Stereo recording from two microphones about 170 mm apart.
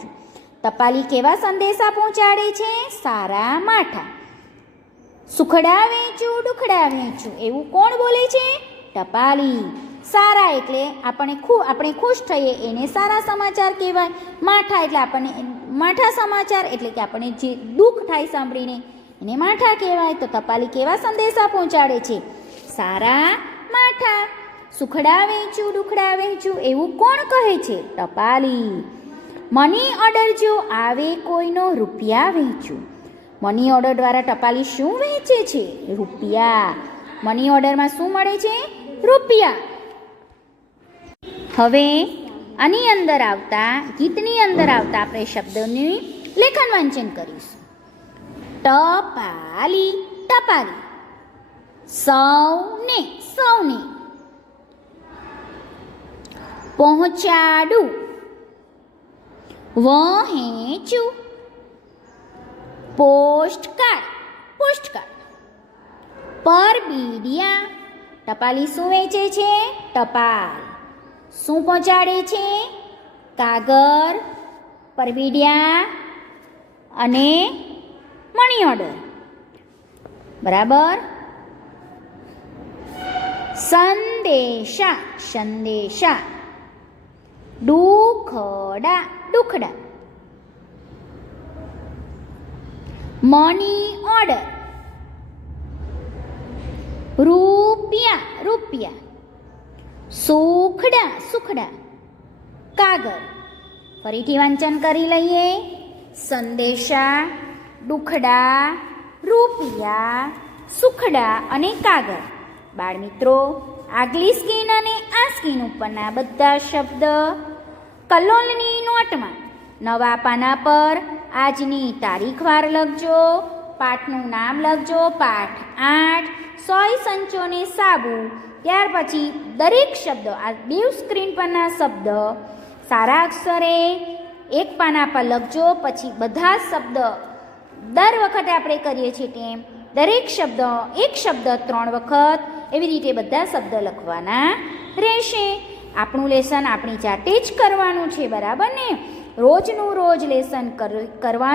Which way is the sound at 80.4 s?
20° left (ahead or behind).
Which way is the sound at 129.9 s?
10° left (ahead or behind).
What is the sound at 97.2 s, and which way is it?
A woman's voice, 25° left (ahead or behind).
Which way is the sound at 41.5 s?
10° left (ahead or behind).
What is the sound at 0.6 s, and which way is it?
A woman's voice, 20° left (ahead or behind).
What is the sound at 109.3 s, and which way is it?
A woman's voice, 20° left (ahead or behind).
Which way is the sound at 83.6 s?
20° left (ahead or behind).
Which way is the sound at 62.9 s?
30° left (ahead or behind).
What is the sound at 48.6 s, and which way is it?
Speech, 20° left (ahead or behind).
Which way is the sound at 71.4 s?
20° left (ahead or behind).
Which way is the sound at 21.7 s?
30° left (ahead or behind).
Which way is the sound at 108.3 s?
15° left (ahead or behind).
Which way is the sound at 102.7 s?
20° left (ahead or behind).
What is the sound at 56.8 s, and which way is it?
Speech, 20° left (ahead or behind).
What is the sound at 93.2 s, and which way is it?
A woman's voice, 20° left (ahead or behind).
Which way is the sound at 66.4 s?
30° left (ahead or behind).